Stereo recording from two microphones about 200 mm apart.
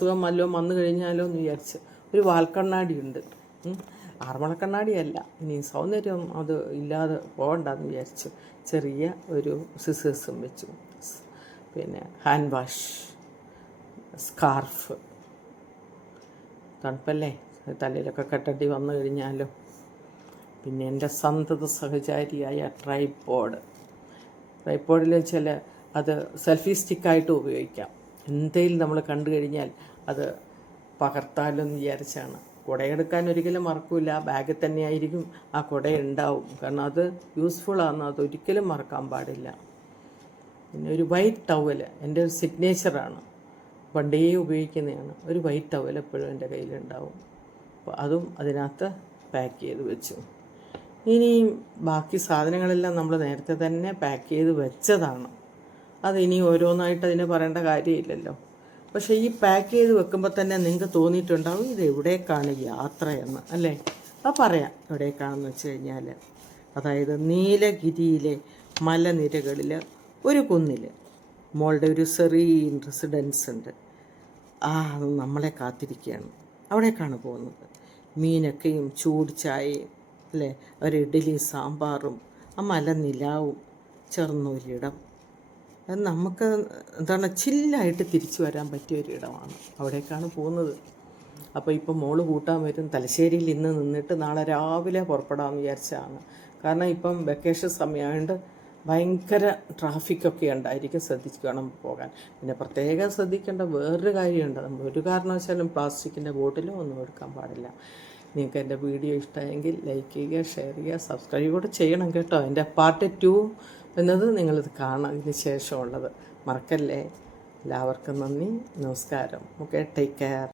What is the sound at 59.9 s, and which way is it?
Speech, 5° left (ahead or behind).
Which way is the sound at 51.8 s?
Centre (ahead or behind).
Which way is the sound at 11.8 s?
10° left (ahead or behind).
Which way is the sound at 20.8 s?
5° left (ahead or behind).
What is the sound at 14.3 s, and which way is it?
Speech, 10° left (ahead or behind).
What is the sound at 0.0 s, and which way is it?
Speech, 15° left (ahead or behind).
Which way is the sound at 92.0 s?
10° left (ahead or behind).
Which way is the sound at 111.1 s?
5° left (ahead or behind).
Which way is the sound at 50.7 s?
35° right (ahead or behind).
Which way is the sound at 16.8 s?
10° left (ahead or behind).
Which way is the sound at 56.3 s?
5° left (ahead or behind).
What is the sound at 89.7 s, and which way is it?
Speech, 10° left (ahead or behind).